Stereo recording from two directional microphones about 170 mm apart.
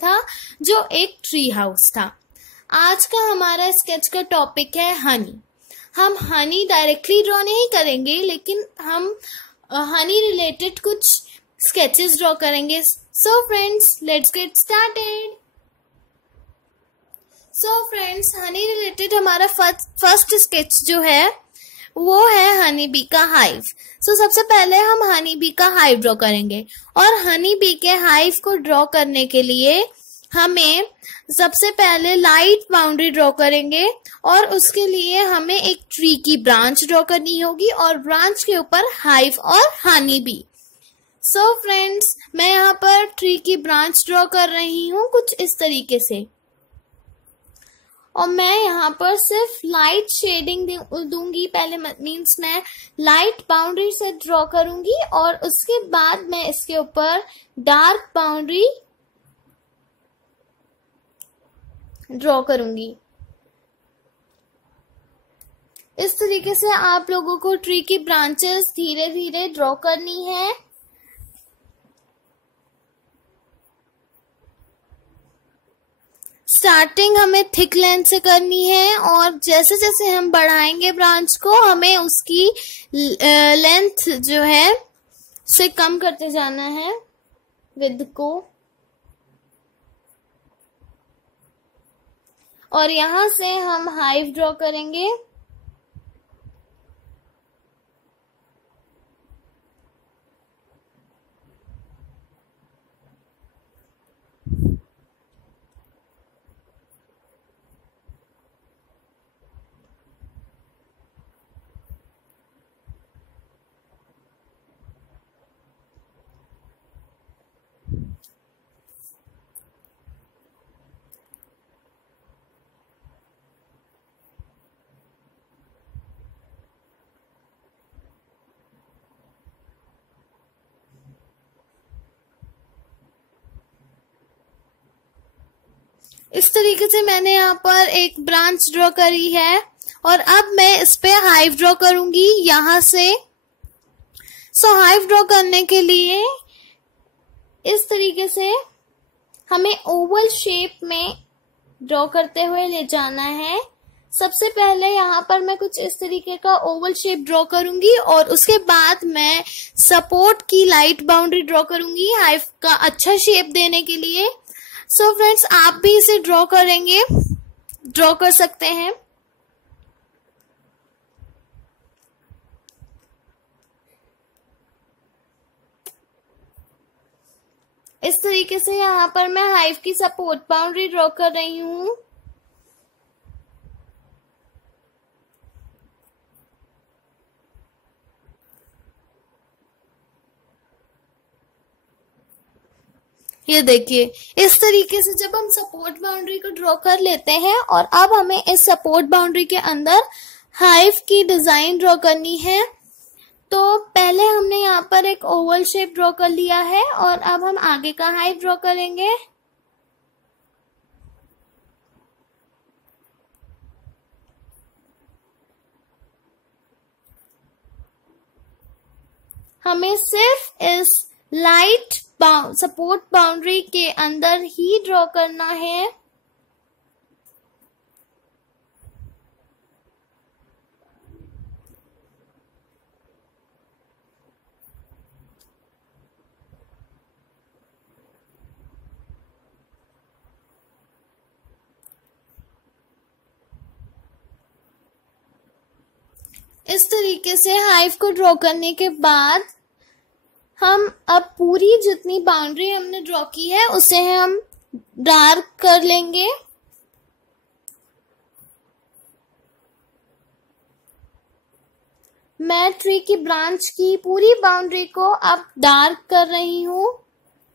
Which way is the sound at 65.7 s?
20° left (ahead or behind).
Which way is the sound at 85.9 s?
35° left (ahead or behind).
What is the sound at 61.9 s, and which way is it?
A woman's voice, 20° left (ahead or behind).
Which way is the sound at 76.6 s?
50° left (ahead or behind).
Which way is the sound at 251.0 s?
25° left (ahead or behind).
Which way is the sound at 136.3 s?
50° left (ahead or behind).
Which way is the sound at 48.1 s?
30° left (ahead or behind).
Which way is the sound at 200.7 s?
35° left (ahead or behind).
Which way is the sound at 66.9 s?
30° left (ahead or behind).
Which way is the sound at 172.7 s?
50° left (ahead or behind).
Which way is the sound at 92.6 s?
35° left (ahead or behind).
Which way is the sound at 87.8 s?
25° left (ahead or behind).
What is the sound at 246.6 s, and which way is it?
Speech, 45° left (ahead or behind).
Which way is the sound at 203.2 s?
35° left (ahead or behind).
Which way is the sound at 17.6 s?
40° left (ahead or behind).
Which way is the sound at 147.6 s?
35° left (ahead or behind).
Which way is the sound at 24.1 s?
40° left (ahead or behind).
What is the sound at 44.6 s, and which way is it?
A woman's voice, 40° left (ahead or behind).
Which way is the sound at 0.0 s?
35° left (ahead or behind).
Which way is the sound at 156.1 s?
30° left (ahead or behind).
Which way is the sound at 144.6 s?
45° left (ahead or behind).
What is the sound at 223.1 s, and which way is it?
A child's voice, 40° left (ahead or behind).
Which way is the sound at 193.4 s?
60° left (ahead or behind).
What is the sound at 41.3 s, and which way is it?
Child singing, 35° left (ahead or behind).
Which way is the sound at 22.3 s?
45° left (ahead or behind).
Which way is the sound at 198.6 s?
35° left (ahead or behind).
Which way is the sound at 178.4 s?
40° left (ahead or behind).